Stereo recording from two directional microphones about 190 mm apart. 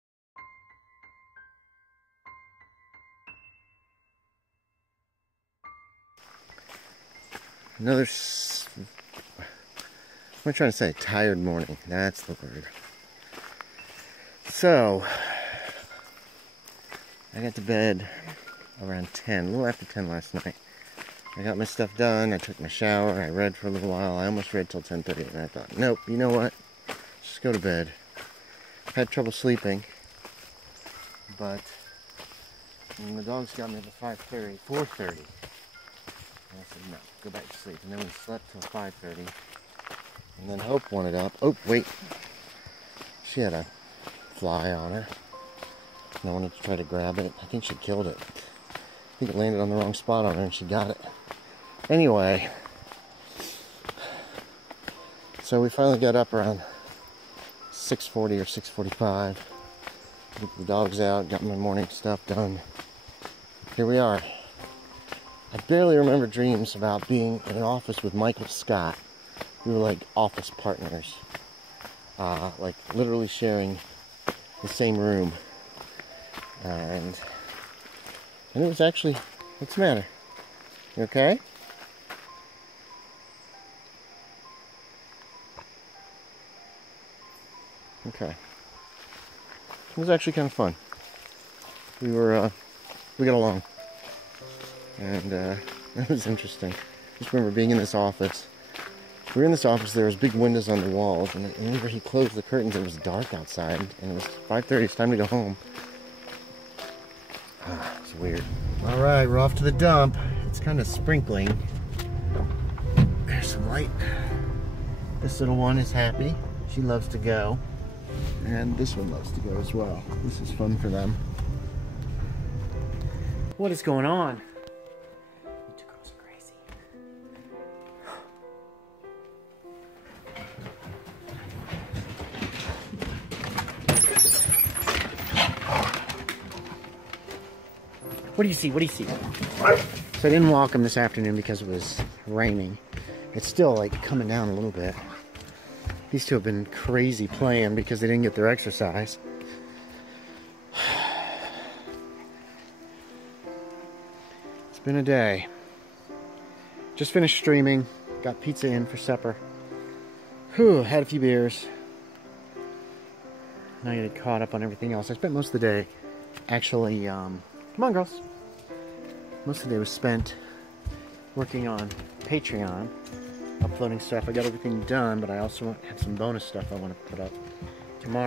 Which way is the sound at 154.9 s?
5° right (ahead or behind).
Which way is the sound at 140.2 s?
20° right (ahead or behind).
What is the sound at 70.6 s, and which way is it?
Speech, 15° right (ahead or behind).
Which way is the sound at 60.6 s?
30° right (ahead or behind).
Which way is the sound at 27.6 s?
15° right (ahead or behind).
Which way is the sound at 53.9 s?
25° right (ahead or behind).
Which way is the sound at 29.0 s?
20° right (ahead or behind).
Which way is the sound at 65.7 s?
25° right (ahead or behind).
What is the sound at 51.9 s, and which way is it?
Speech, 15° right (ahead or behind).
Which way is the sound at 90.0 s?
5° left (ahead or behind).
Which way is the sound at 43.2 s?
20° right (ahead or behind).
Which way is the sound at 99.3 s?
25° right (ahead or behind).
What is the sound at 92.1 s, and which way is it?
Speech, centre (ahead or behind).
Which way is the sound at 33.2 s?
15° right (ahead or behind).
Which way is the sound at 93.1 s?
15° right (ahead or behind).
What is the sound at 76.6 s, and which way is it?
Speech, 20° right (ahead or behind).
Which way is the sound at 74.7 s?
25° right (ahead or behind).